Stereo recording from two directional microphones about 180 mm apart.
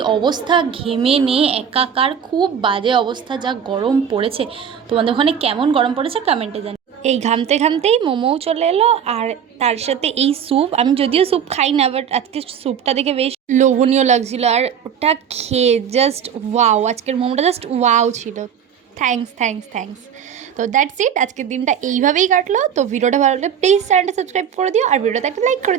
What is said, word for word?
অবস্থা, ঘেমে নিয়ে একাকার, খুব বাজে অবস্থা, যা গরম পড়েছে। তোমাদের ওখানে কেমন গরম পড়েছে কমেন্টে জানি। এই ঘামতে ঘামতেই মোমোও চলে এলো, আর তার সাথে এই স্যুপ। আমি যদিও স্যুপ খাই না, বাট আজকে স্যুপটা দেখে বেশ লোভনীয় লাগছিলো, আর ওটা খেয়ে জাস্ট ওয়াও, আজকের মোমোটা জাস্ট ওয়াও ছিল। থ্যাংকস থ্যাংকস থ্যাংকস তো দ্যাটস ইট, আজকের দিনটা এইভাবেই কাটলো। তো ভিডিওটা ভালো লাগলে প্লিজ চ্যানেলটা সাবস্ক্রাইব করে দিও, আর ভিডিওতে একটা লাইক করে দিও।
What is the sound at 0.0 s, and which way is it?
A woman's voice, 25° right (ahead or behind).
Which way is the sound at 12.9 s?
35° right (ahead or behind).